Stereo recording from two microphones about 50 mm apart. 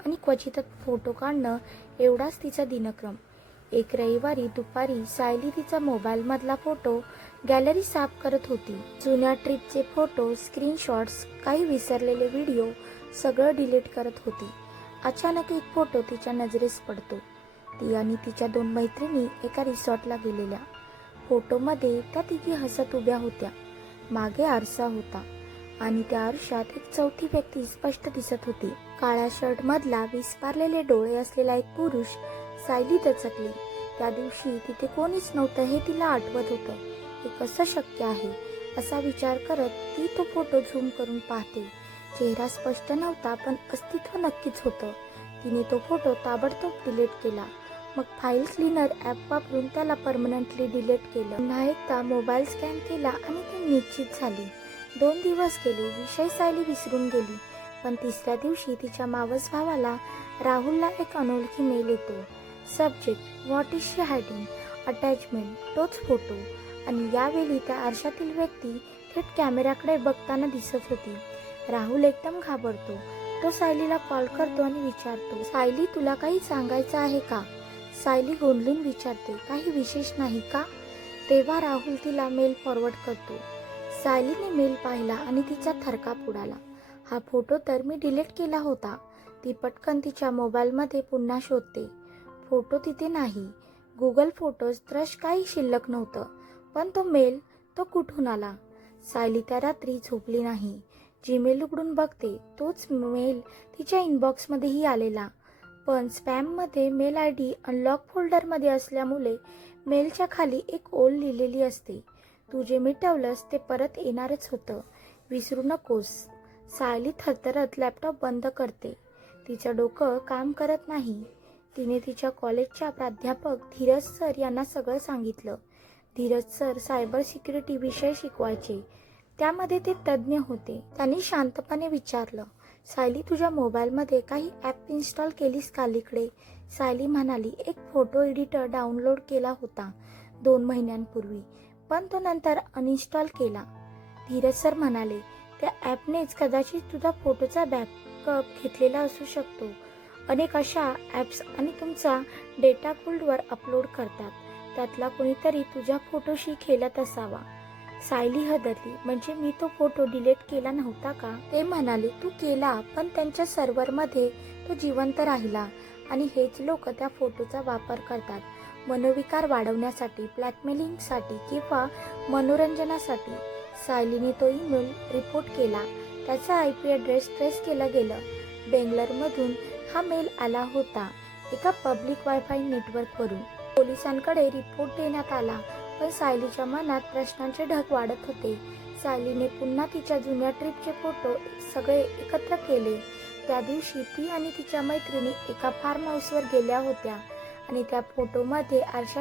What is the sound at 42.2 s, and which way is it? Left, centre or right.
Speech, right.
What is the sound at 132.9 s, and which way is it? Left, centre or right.
A child's voice, right.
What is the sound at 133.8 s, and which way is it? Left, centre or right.
A child's voice, right.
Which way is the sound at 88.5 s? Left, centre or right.
Right.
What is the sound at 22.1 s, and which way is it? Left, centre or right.
Speech, right.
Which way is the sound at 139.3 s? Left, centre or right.
Right.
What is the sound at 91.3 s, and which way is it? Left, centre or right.
A woman's voice, right.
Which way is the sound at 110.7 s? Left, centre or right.
Right.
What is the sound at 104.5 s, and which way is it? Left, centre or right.
Speech, right.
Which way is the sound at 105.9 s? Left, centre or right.
Right.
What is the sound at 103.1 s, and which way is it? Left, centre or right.
Speech, right.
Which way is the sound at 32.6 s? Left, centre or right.
Right.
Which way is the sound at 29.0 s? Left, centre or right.
Right.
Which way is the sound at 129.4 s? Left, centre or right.
Right.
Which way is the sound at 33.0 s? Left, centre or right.
Right.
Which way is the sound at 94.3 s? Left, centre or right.
Right.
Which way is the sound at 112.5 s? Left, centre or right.
Right.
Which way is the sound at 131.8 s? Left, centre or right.
Right.